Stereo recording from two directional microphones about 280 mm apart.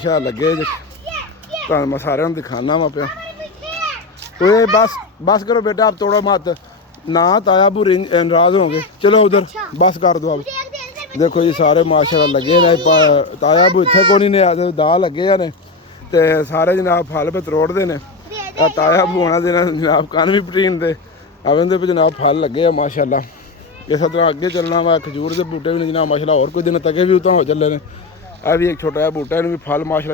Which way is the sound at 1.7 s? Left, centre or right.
Centre.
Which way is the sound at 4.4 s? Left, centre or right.
Centre.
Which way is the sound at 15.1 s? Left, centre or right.
Centre.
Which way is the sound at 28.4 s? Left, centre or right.
Centre.